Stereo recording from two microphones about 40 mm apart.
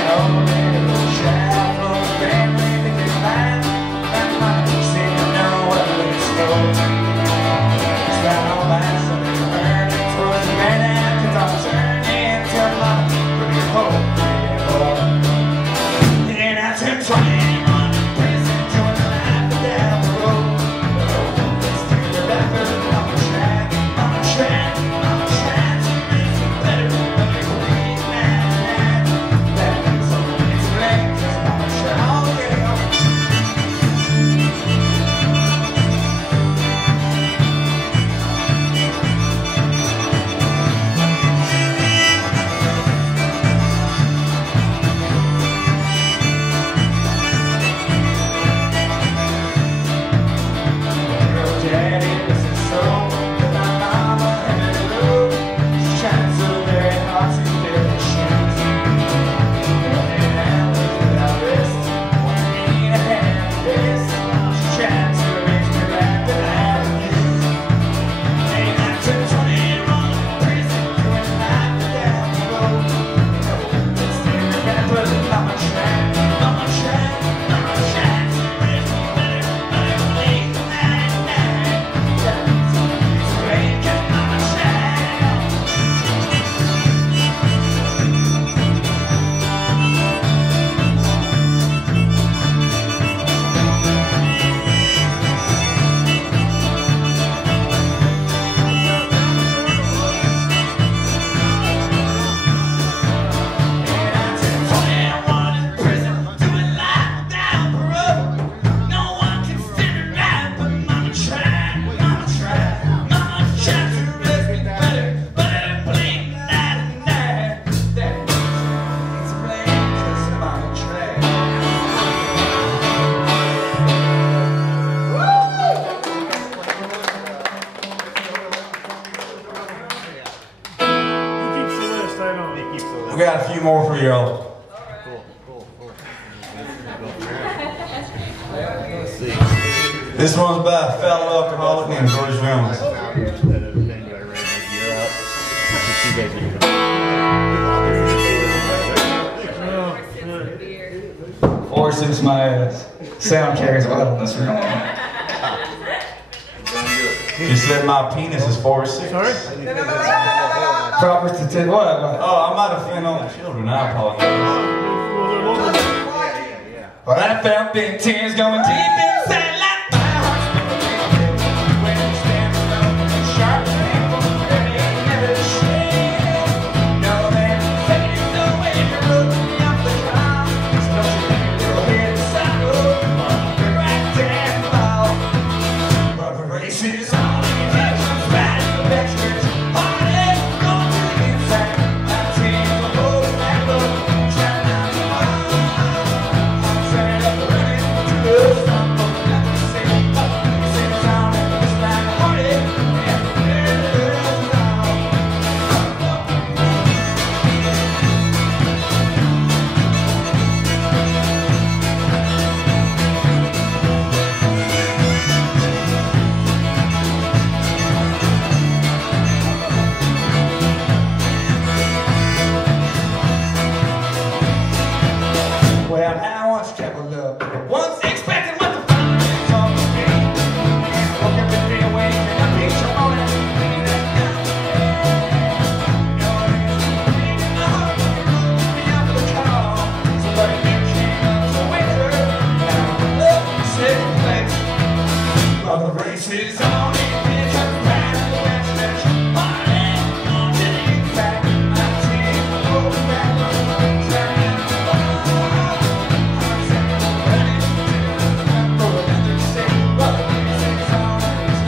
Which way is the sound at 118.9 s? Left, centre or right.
Centre.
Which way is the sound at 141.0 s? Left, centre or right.
Centre.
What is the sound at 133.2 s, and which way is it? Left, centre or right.
Music, centre.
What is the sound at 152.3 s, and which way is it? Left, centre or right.
Speech, centre.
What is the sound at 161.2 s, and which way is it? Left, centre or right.
A man's voice, centre.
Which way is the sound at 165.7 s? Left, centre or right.
Centre.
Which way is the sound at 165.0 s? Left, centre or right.
Centre.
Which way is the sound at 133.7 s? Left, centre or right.
Centre.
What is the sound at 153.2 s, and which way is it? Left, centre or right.
A man's voice, centre.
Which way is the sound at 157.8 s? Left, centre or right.
Centre.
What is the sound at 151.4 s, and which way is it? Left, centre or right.
Drawer open or close, centre.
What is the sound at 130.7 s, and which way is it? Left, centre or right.
Music, centre.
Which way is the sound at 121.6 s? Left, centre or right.
Centre.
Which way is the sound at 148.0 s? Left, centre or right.
Centre.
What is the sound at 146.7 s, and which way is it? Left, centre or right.
Music, centre.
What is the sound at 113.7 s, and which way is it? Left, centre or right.
Music, centre.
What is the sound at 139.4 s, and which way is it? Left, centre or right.
Music, centre.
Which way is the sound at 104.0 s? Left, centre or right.
Centre.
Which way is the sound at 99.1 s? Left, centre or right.
Right.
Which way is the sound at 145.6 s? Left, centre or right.
Centre.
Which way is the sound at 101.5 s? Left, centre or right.
Centre.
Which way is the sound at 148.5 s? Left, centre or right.
Centre.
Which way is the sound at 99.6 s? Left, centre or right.
Centre.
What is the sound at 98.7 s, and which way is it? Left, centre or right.
Music, centre.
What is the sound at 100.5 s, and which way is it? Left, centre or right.
Music, centre.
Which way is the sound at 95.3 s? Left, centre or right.
Centre.